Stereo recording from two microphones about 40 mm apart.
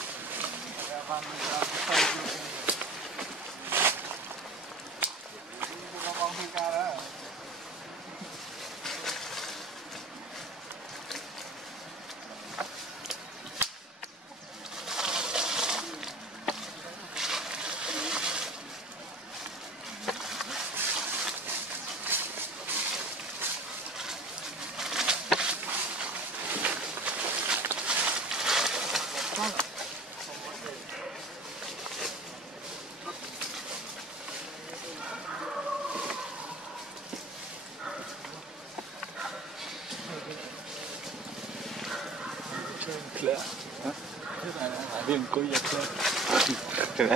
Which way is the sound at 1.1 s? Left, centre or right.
Right.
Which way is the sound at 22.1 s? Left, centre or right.
Right.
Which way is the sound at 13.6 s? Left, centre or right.
Right.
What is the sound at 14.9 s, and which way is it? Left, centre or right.
Bird, centre.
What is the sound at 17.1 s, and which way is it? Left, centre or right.
Splash, centre.